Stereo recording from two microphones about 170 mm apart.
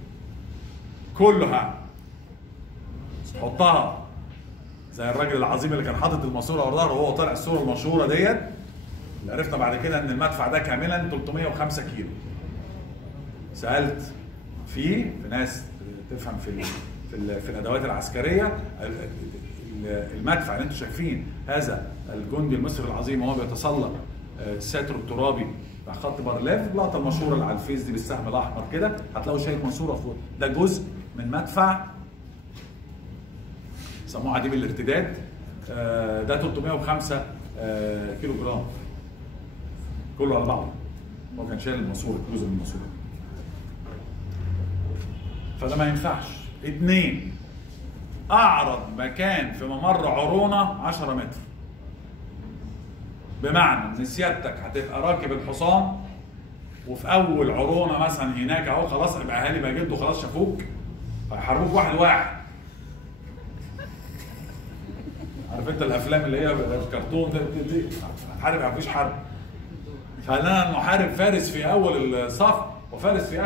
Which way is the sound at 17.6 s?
10° left (ahead or behind).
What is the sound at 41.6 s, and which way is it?
A man's voice, 10° left (ahead or behind).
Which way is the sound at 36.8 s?
10° left (ahead or behind).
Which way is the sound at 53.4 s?
10° left (ahead or behind).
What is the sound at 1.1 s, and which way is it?
A man's voice, 10° left (ahead or behind).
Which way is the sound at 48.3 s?
10° left (ahead or behind).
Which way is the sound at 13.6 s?
15° left (ahead or behind).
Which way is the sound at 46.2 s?
15° left (ahead or behind).